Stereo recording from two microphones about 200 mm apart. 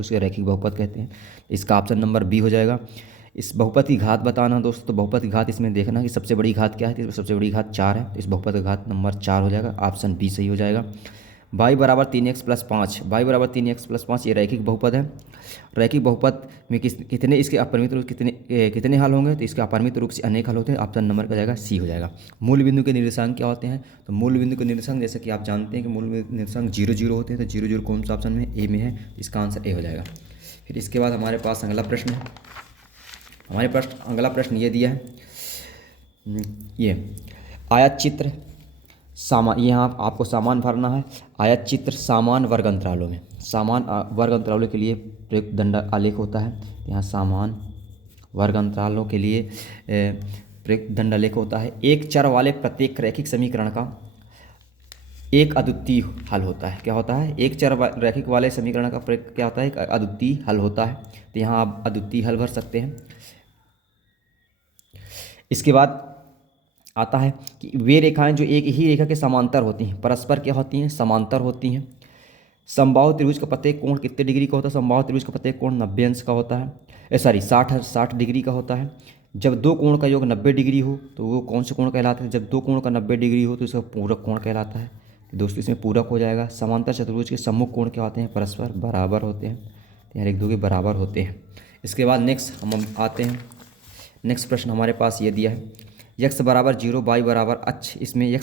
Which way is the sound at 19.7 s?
45° right (ahead or behind).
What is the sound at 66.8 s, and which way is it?
Speech, 35° right (ahead or behind).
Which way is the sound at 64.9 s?
40° right (ahead or behind).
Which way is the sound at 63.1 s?
40° right (ahead or behind).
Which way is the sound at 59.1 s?
35° right (ahead or behind).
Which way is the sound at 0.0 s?
35° right (ahead or behind).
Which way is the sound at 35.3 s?
50° right (ahead or behind).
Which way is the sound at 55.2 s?
40° right (ahead or behind).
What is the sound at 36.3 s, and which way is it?
Speech, 45° right (ahead or behind).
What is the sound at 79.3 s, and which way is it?
A man's voice, 35° right (ahead or behind).